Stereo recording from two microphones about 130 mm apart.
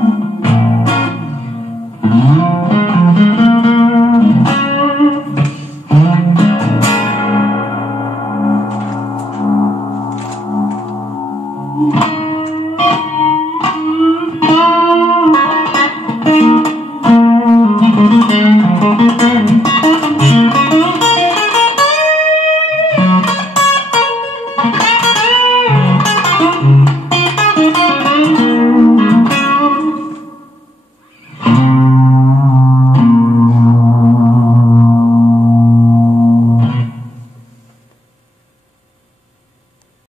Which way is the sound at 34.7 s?
25° left (ahead or behind).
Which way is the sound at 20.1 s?
55° left (ahead or behind).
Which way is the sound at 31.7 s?
55° left (ahead or behind).